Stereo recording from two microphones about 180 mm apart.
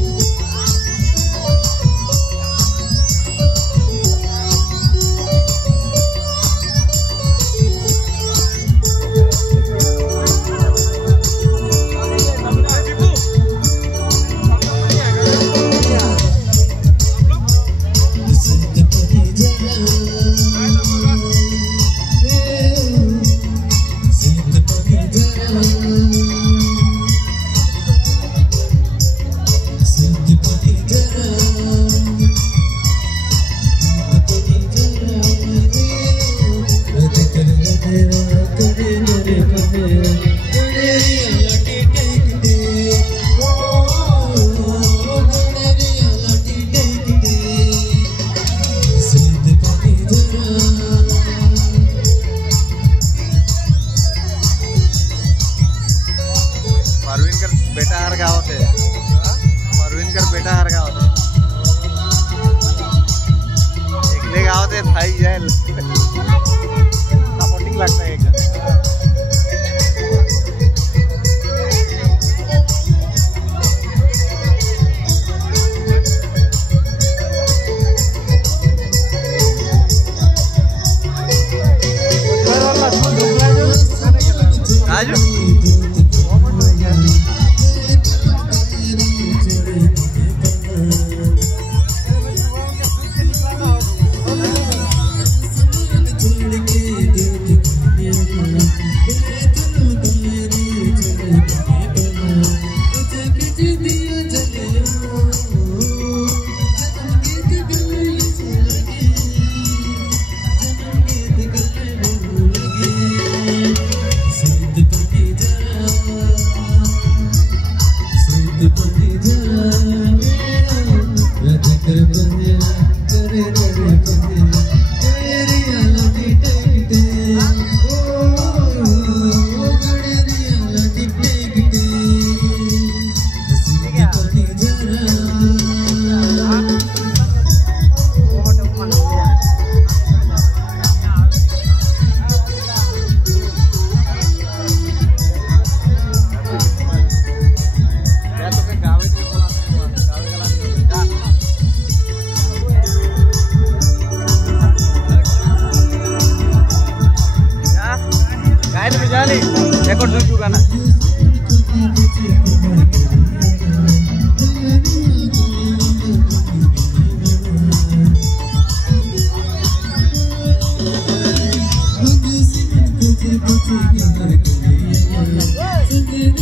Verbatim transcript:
बेटा हर गावात आहे, परवीनकर बेटा हर गावात आहे, एकले गावात आहे थाई जाईल सपोर्टिंग लागतं एक देखो डूब गाना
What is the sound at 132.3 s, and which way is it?
Music, 15° left (ahead or behind).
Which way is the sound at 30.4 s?
45° left (ahead or behind).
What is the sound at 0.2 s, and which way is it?
Music, 50° left (ahead or behind).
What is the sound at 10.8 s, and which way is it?
Music, 55° left (ahead or behind).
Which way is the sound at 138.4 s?
5° right (ahead or behind).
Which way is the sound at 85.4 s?
55° left (ahead or behind).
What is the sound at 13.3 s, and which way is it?
Music, 60° left (ahead or behind).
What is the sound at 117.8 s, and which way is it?
Music, 15° left (ahead or behind).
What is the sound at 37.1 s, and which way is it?
Music, 60° left (ahead or behind).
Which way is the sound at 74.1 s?
70° left (ahead or behind).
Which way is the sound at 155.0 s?
15° left (ahead or behind).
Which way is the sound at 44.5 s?
35° left (ahead or behind).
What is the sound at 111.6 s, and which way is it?
Music, 5° right (ahead or behind).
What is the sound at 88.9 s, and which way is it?
Music, 5° left (ahead or behind).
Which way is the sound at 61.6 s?
55° left (ahead or behind).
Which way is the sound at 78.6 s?
45° left (ahead or behind).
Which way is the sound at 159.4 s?
20° left (ahead or behind).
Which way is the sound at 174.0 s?
70° left (ahead or behind).